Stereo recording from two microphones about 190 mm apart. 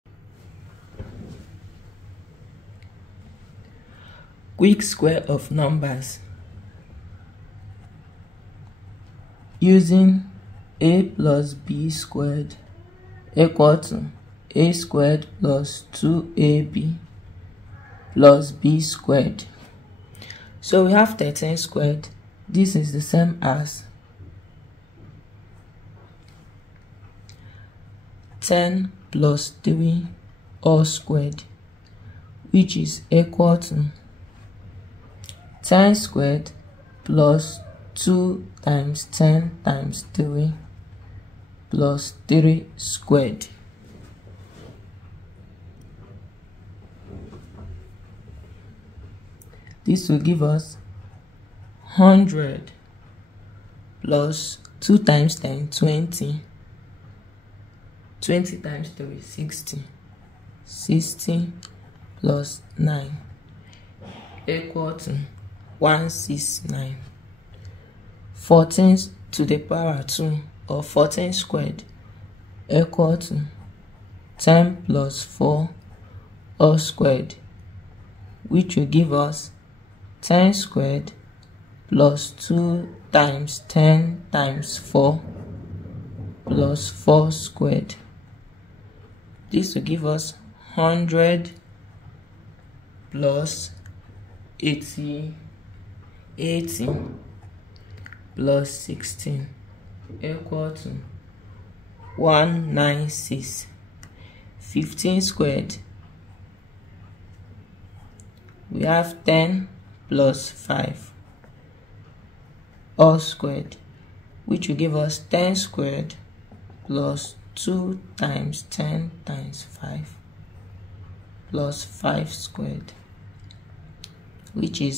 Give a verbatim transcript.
Quick square of numbers. Using a plus b squared equal to a squared plus two a b plus b squared. So we have thirteen squared. This is the same as ten plus three all squared, which is equal to ten squared plus two times ten times three plus three squared. This will give us one hundred plus two times ten, twenty. twenty times three, sixty. sixty plus nine equal to one hundred sixty-nine. fourteen to the power two, or fourteen squared, equal to ten plus four all squared, which will give us ten squared plus two times ten times four plus four squared. This will give us one hundred plus eighty, eighty plus sixteen equal to one hundred ninety-six. fifteen squared, we have ten plus five all squared, which will give us ten squared plus two times ten times five plus five squared, which is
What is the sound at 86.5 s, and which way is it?
Speech, 30° left (ahead or behind).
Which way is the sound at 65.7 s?
35° left (ahead or behind).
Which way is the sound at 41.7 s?
25° left (ahead or behind).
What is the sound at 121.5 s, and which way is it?
Speech, 35° left (ahead or behind).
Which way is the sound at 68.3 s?
30° left (ahead or behind).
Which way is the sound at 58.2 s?
40° left (ahead or behind).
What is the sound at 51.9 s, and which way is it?
Speech, 25° left (ahead or behind).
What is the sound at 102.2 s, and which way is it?
Speech, 40° left (ahead or behind).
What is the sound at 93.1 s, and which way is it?
Speech, 50° left (ahead or behind).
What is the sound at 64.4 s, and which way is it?
Speech, 60° left (ahead or behind).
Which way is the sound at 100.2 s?
60° left (ahead or behind).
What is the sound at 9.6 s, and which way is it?
Speech, 20° left (ahead or behind).